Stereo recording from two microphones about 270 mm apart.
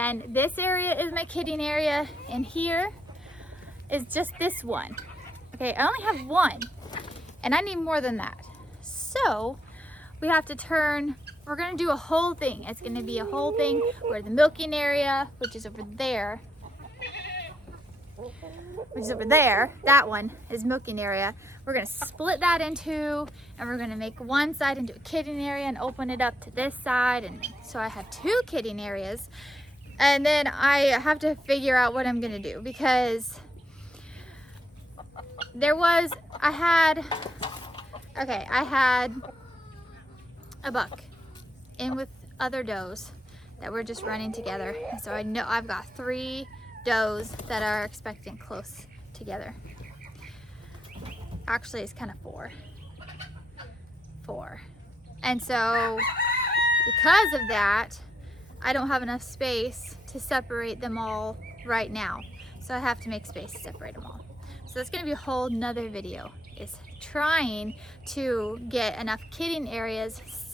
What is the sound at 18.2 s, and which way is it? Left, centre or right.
A woman's voice, centre.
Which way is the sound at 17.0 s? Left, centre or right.
Left.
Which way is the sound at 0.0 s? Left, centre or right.
Centre.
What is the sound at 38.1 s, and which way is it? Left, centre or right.
A woman's voice, centre.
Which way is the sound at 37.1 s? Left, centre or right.
Centre.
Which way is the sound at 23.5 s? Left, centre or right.
Centre.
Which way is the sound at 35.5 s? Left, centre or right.
Centre.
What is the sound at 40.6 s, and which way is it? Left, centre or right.
A woman's voice, centre.